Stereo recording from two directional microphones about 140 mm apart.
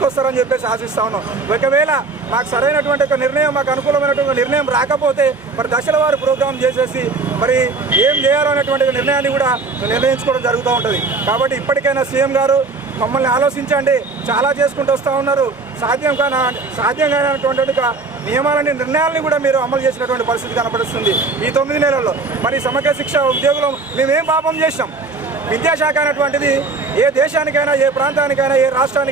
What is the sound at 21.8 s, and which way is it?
A man's voice, 25° right (ahead or behind).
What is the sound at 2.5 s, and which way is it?
A man's voice, 25° right (ahead or behind).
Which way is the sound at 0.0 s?
25° right (ahead or behind).